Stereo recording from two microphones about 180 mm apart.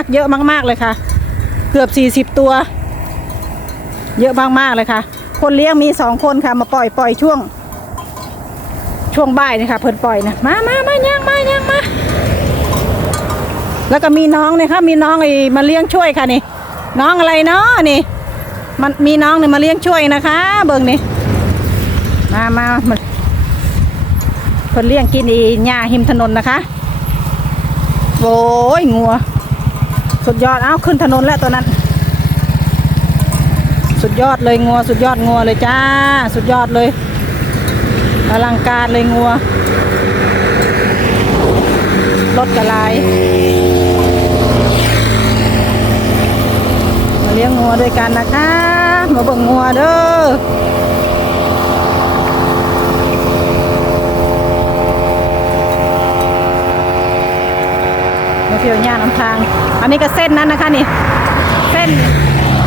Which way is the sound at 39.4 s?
80° right.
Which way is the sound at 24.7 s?
10° left (ahead or behind).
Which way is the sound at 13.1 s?
Centre (ahead or behind).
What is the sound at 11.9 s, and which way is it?
Vehicle, 80° left.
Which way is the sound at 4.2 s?
5° left (ahead or behind).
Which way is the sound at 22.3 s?
10° left (ahead or behind).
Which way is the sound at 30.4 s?
10° left (ahead or behind).